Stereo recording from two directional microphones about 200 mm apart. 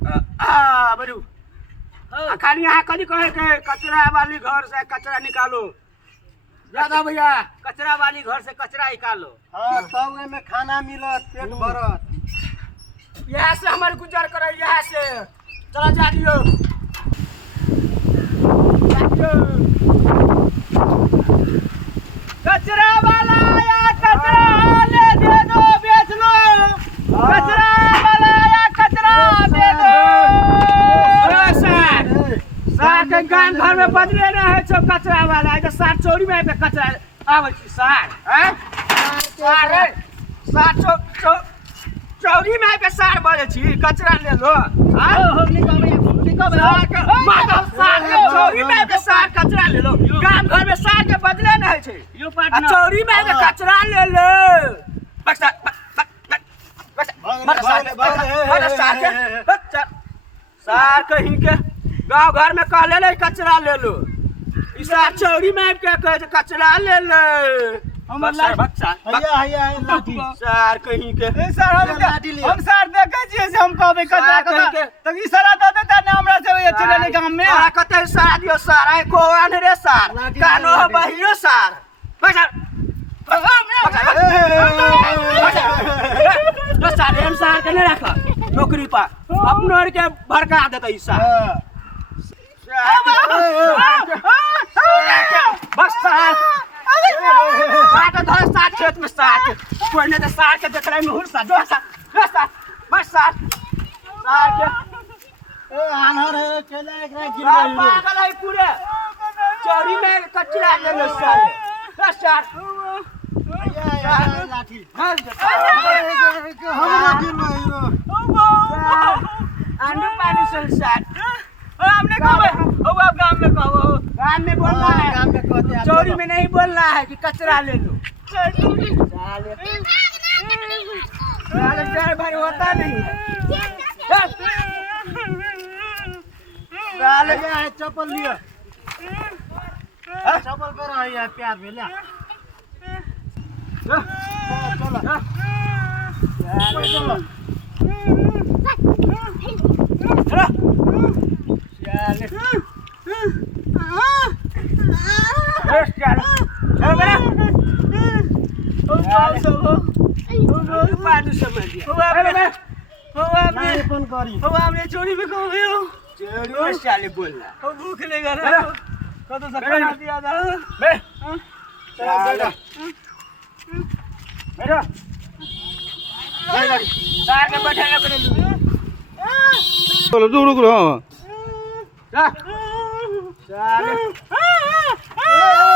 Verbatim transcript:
बरू खाली यहाँ कभी कहे के कचरा वाली घर से कचरा निकालो। दादा भैया कचरा वाली घर से कचरा निकालो। हाँ तब में खाना मिलत पेट भरत। यहाँ से हमारे गुजर करे यहाँ से चला जा दियो कचरा वाला या कचरा ले दे दो बेच लो। कचरा वाला या कचरा दे दो। सार के गांव घर में बदले ना है सब कचरा वाला है। सार चोरी में पे कचरा आवे छी सार हैं सार सार चो चो चोरी में पे सार बजे छी कचरा ले लो। हां हो निकल निकल माता सार चोरी में पे सार कचरा ले लो। गांव घर में सार के बदले ना है छी यो पार्टनर चोरी में पे कचरा ले लो। बक्सा मत सार मत सार के सार कहीं के गांव घर में कहले ले कचरा ले लो। इसा चोरी में क्या कहे कचरा ले ले हम लाठी बच्चा भैया भैया लाठी सर कहीं के ए सर हम लाठी ले हम सर देखे छी से हम कहबे कचरा के त ई सारा द देता ने हमरा से चले ले गांव में आ कते सारा दियो सर आई को आने रे सर कानो बहिरो सर बच्चा तो सर हम सर के ने रख नौकरी पर अपनो के भड़का देता ई सर बस सार बात धर सार खेत में सार कोई ने तो सार के देख रहे मुहर सार दो सार दो सार बस सार सार के ए आनर है चले एकरा गिर गई पागल है पूरे चोरी में कचरा ले लो सार दस सार भैया लाठी घर हमरा गिर गई आंडू पानी संसार हमने कहा अब आप गांव में कहो गांव में बोलना है गांव में कहते हैं चोरी में नहीं बोलना है कि कचरा ले लो। साले साले डर भर होता नहीं साले क्या चप्पल लिया चप्पल पर आई है प्यार में ले चलो चलो यार बस यार चल बड़ा ओ सब ओ पानी समझ गया ओ आपने ओ आपने फोन करी ओ आपने चोरी में कहो हो चोरी में साले बोलना ओ भूख लेगा ना कतो से खाना दिया था बे चलो बेटा बेटा बैठ सार के बैठा कर चलो दूर रुक लो जा साले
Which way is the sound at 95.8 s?
5° right (ahead or behind).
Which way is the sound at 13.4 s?
15° left (ahead or behind).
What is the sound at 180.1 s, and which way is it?
Speech, 5° right (ahead or behind).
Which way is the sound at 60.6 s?
10° left (ahead or behind).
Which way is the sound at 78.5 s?
Centre (ahead or behind).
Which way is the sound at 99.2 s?
15° left (ahead or behind).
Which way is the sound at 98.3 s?
15° left (ahead or behind).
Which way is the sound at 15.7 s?
30° left (ahead or behind).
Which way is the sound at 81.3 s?
Centre (ahead or behind).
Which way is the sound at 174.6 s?
5° left (ahead or behind).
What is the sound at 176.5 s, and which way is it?
Speech, 15° left (ahead or behind).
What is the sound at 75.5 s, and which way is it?
Speech, centre (ahead or behind).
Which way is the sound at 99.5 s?
5° left (ahead or behind).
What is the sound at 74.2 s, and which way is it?
Speech, 15° left (ahead or behind).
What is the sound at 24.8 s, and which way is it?
Vehicle, 5° right (ahead or behind).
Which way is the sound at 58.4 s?
10° left (ahead or behind).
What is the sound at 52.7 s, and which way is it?
Speech, 10° left (ahead or behind).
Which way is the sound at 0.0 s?
5° left (ahead or behind).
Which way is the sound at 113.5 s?
15° left (ahead or behind).